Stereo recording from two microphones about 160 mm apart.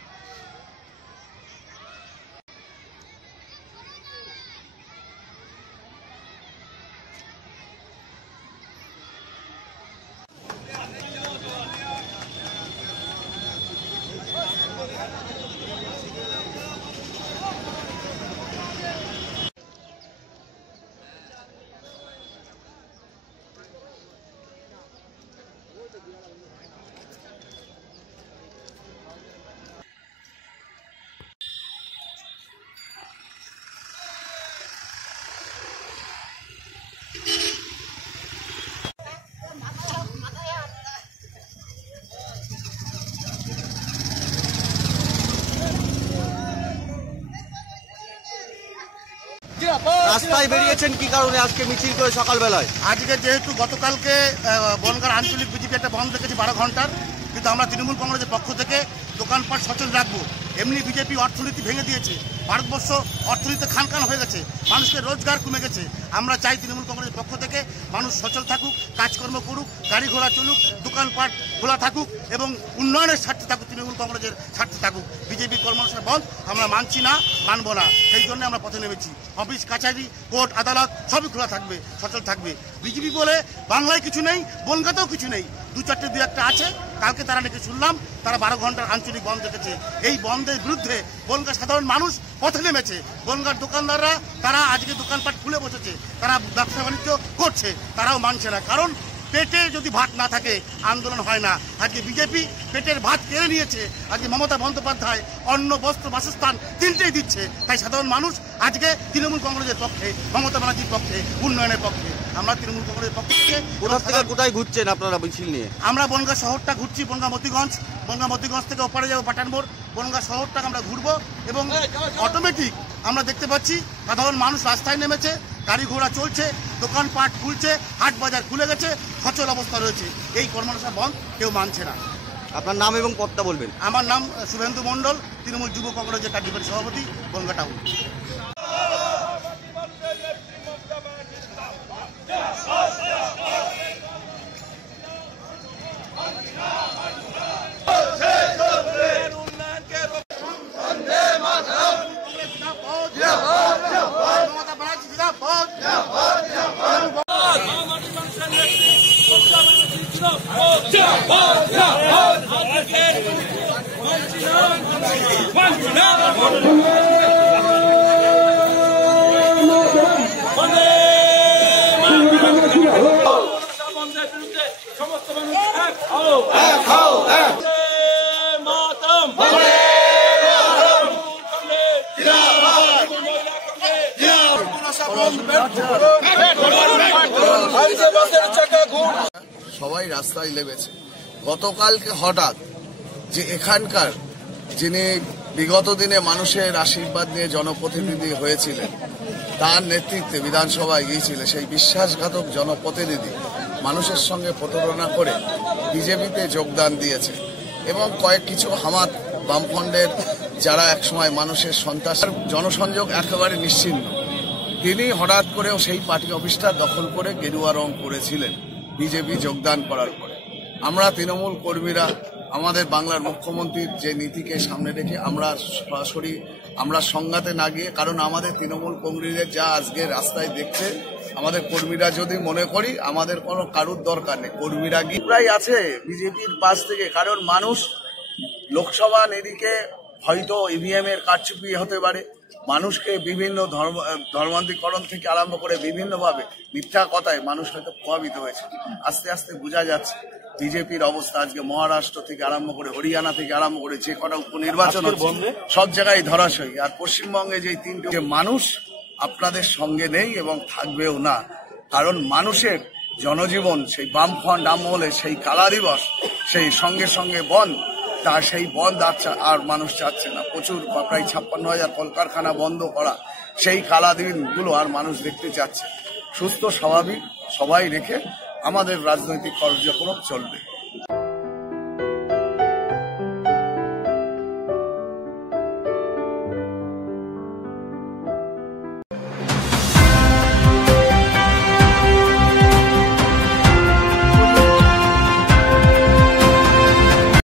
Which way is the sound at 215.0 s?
5° left (ahead or behind).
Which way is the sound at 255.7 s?
10° left (ahead or behind).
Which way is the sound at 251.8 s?
10° left (ahead or behind).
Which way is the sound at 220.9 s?
5° left (ahead or behind).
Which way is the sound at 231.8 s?
5° left (ahead or behind).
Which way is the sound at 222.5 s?
5° left (ahead or behind).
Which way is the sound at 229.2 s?
5° left (ahead or behind).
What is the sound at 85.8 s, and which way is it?
A man's voice, centre (ahead or behind).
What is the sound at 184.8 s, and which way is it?
A man's voice, 35° left (ahead or behind).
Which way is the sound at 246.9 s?
10° left (ahead or behind).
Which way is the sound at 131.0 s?
5° right (ahead or behind).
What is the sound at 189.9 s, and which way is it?
A man's voice, 5° left (ahead or behind).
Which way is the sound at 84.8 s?
15° left (ahead or behind).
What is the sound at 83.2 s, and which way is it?
A man's voice, 5° left (ahead or behind).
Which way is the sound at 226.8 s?
5° left (ahead or behind).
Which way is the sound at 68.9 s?
5° right (ahead or behind).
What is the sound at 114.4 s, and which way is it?
A man's voice, centre (ahead or behind).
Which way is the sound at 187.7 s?
35° left (ahead or behind).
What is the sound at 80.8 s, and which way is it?
A man's voice, 5° right (ahead or behind).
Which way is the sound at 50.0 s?
20° left (ahead or behind).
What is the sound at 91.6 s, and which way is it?
A man's voice, 5° left (ahead or behind).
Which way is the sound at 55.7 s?
10° right (ahead or behind).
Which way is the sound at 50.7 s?
5° right (ahead or behind).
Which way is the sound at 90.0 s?
5° left (ahead or behind).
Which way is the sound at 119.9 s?
Centre (ahead or behind).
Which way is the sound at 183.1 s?
50° left (ahead or behind).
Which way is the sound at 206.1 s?
Centre (ahead or behind).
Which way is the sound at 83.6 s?
10° right (ahead or behind).